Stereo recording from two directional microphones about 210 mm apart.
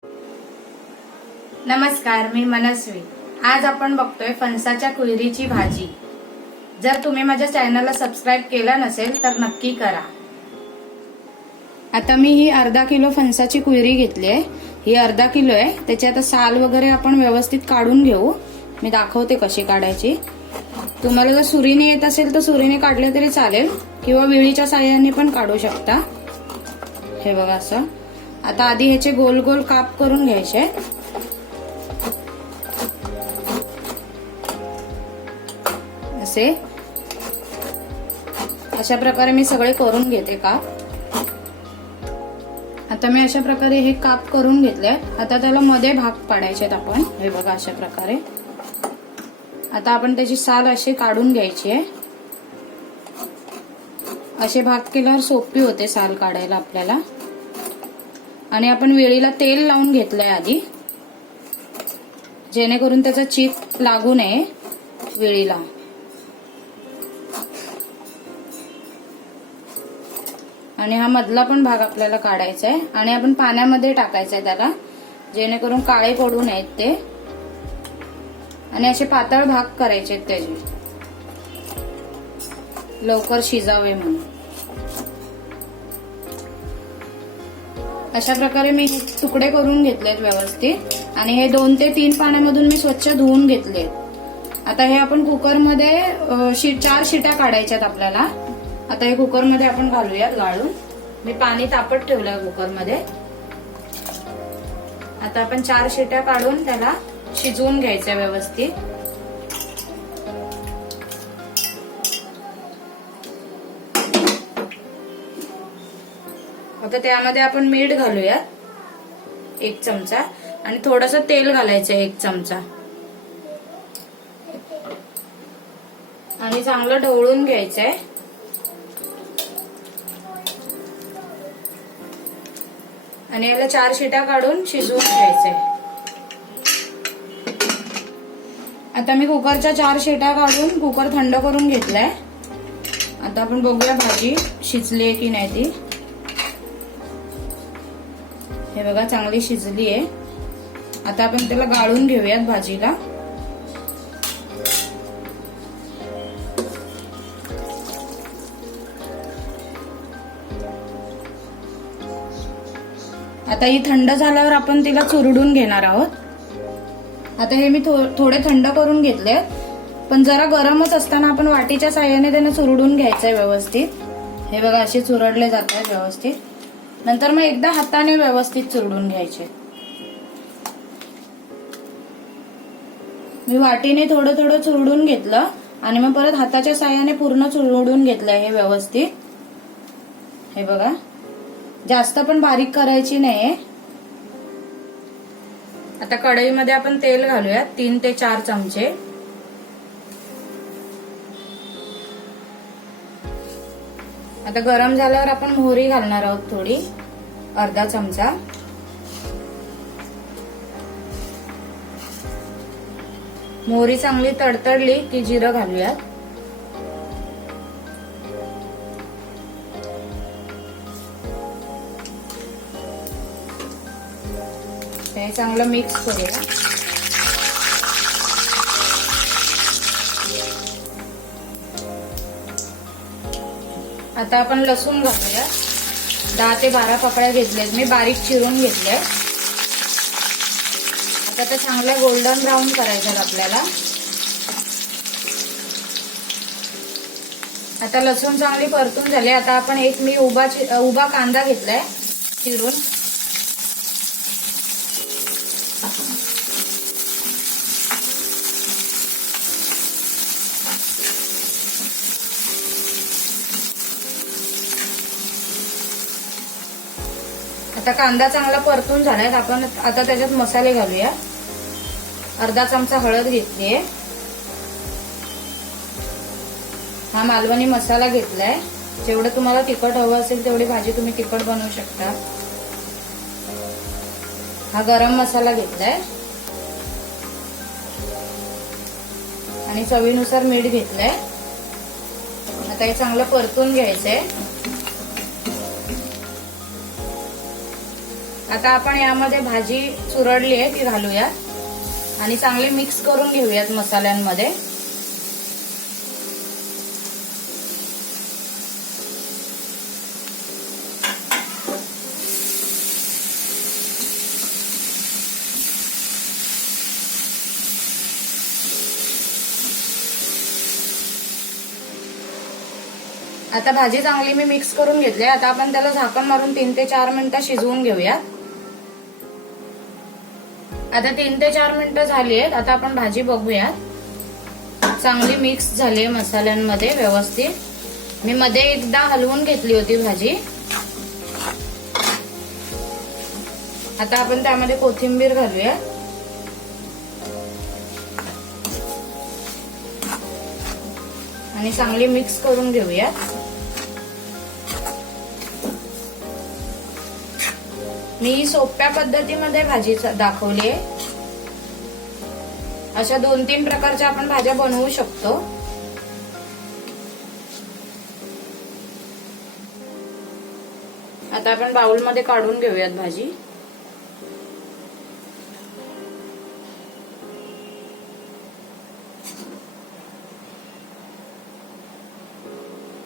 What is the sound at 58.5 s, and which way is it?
Speech, 45° left (ahead or behind).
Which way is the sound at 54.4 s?
45° left (ahead or behind).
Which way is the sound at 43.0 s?
40° left (ahead or behind).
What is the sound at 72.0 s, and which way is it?
A woman's voice, 45° left (ahead or behind).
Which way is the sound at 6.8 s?
Centre (ahead or behind).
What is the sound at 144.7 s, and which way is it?
A woman's voice, 50° left (ahead or behind).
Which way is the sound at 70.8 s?
45° left (ahead or behind).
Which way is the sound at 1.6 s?
5° left (ahead or behind).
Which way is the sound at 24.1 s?
50° left (ahead or behind).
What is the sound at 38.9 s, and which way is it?
A woman's voice, 50° left (ahead or behind).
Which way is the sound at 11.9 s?
45° left (ahead or behind).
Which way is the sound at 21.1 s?
45° left (ahead or behind).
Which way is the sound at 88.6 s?
45° left (ahead or behind).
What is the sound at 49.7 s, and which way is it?
Speech, 45° left (ahead or behind).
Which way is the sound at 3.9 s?
5° left (ahead or behind).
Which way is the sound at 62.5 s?
45° left (ahead or behind).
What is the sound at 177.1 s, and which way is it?
A woman's voice, 30° left (ahead or behind).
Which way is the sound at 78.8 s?
40° left (ahead or behind).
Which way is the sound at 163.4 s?
40° left (ahead or behind).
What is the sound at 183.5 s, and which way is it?
A woman's voice, 35° left (ahead or behind).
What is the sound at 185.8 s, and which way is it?
A woman's voice, 35° left (ahead or behind).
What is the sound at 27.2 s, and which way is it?
A woman's voice, 45° left (ahead or behind).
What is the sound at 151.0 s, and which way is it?
A woman's voice, 50° left (ahead or behind).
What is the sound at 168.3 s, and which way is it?
A woman's voice, 40° left (ahead or behind).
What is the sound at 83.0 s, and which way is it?
A woman's voice, 45° left (ahead or behind).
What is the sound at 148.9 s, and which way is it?
A woman's voice, 50° left (ahead or behind).